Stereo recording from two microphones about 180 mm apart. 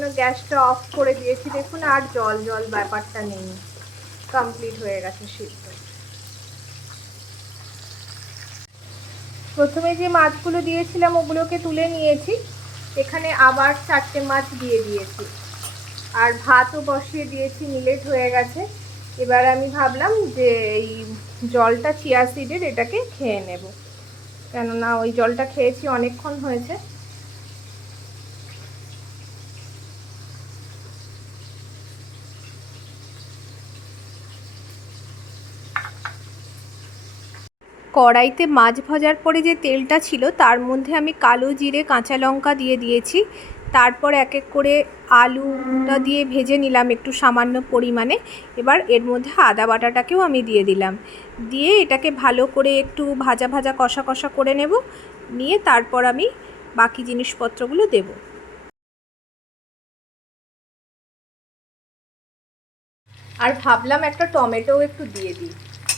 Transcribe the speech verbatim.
গ্যাসটা অফ করে দিয়েছি, দেখুন আর জল জল ব্যাপারটা নেই, কমপ্লিট হয়ে গেছে সিদ্ধ। প্রথমে যে মাছগুলো দিয়েছিলাম ওগুলোকে তুলে নিয়েছি, এখানে আবার চারটে মাছ দিয়ে দিয়েছি, আর ভাতও বসিয়ে দিয়েছি, মিলেট হয়ে গেছে। এবার আমি ভাবলাম যে এই জলটা চিয়া সিডের এটাকে খেয়ে নেব, কেননা ওই জলটা খেয়েছি অনেকক্ষণ হয়েছে। কড়াইতে মাছ ভাজার পরে যে তেলটা ছিল তার মধ্যে আমি কালো জিরে কাঁচা লঙ্কা দিয়ে দিয়েছি, তারপর এক এক করে আলুটা দিয়ে ভেজে নিলাম একটু সামান্য পরিমাণে। এবার এর মধ্যে আদা বাটাটাকেও আমি দিয়ে দিলাম, দিয়ে এটাকে ভালো করে একটু ভাজা ভাজা কষা কষা করে নেব, নিয়ে তারপর আমি বাকি জিনিসপত্রগুলো দেব। আর ভাবলাম একটা টমেটো একটু দিয়ে দিই,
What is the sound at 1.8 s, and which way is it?
Speech, 5° right (ahead or behind).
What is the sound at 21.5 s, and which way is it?
Speech, 5° right (ahead or behind).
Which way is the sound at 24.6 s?
Centre (ahead or behind).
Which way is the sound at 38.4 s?
20° left (ahead or behind).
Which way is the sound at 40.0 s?
5° right (ahead or behind).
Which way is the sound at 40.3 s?
10° left (ahead or behind).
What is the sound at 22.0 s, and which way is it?
A woman's voice, 5° right (ahead or behind).